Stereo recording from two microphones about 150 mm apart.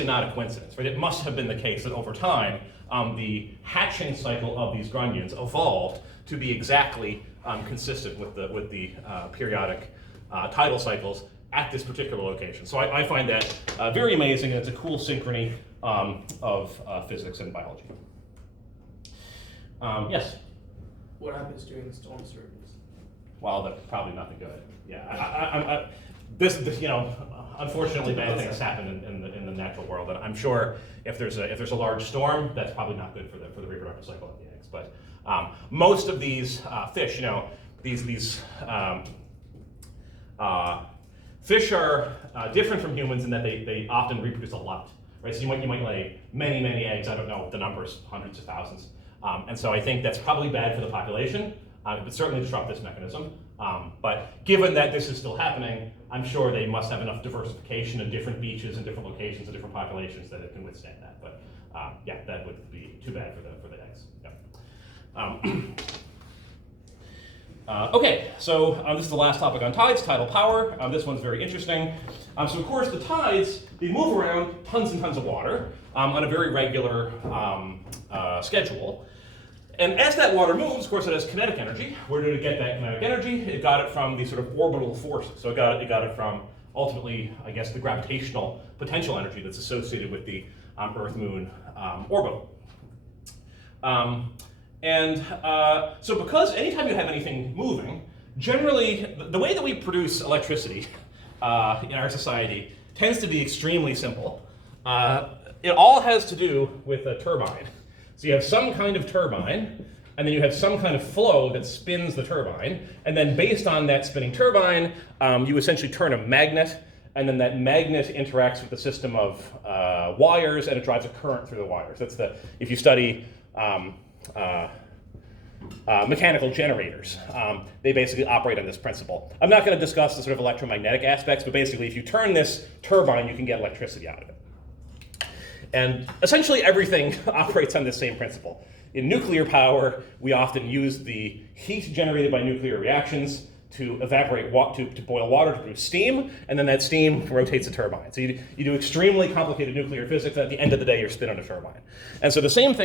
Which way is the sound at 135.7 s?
85° left.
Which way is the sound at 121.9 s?
70° left (ahead or behind).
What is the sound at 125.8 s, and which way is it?
Speech, 75° left (ahead or behind).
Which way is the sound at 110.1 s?
55° left (ahead or behind).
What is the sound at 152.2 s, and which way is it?
Speech, 65° left (ahead or behind).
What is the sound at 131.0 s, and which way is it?
Speech, 70° left (ahead or behind).